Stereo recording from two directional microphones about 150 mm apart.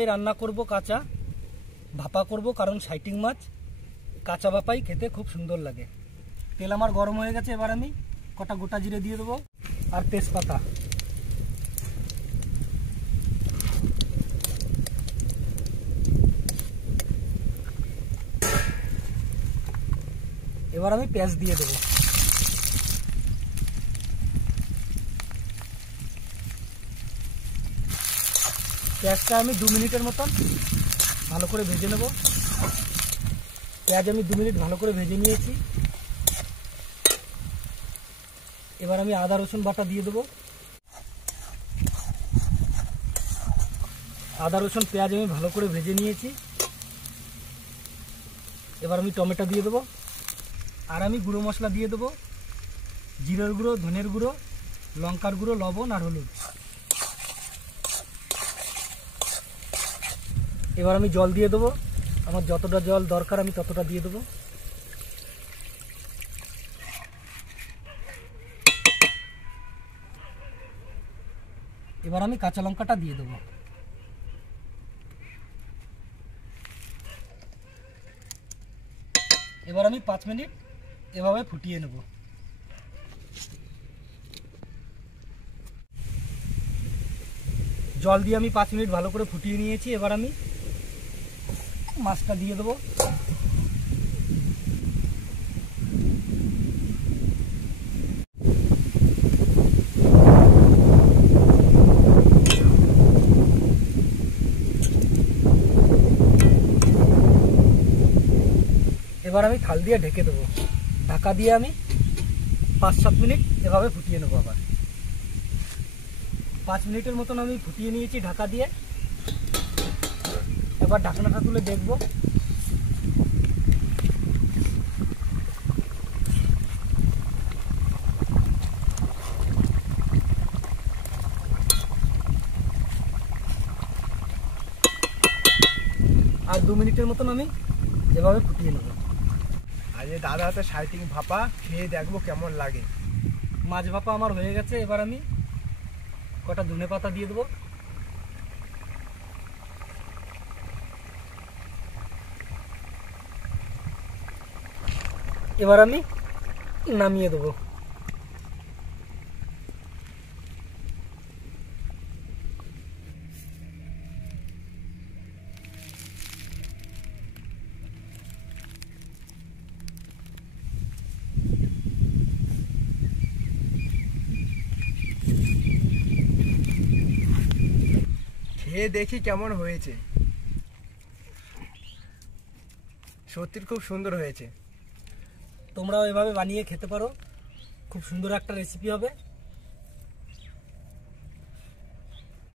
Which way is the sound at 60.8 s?
15° left (ahead or behind).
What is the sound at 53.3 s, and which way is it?
Speech, 10° right (ahead or behind).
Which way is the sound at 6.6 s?
Centre (ahead or behind).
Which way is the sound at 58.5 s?
35° right (ahead or behind).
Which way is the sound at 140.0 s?
Centre (ahead or behind).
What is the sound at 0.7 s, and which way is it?
Speech, 40° left (ahead or behind).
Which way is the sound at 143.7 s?
5° right (ahead or behind).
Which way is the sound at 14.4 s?
5° right (ahead or behind).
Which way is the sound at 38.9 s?
50° right (ahead or behind).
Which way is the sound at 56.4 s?
30° right (ahead or behind).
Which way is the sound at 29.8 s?
Centre (ahead or behind).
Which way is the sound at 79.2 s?
5° right (ahead or behind).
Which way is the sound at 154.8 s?
35° right (ahead or behind).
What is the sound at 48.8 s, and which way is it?
Speech, centre (ahead or behind).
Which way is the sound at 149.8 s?
10° right (ahead or behind).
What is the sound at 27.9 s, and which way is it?
Frying, centre (ahead or behind).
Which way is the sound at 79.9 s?
50° right (ahead or behind).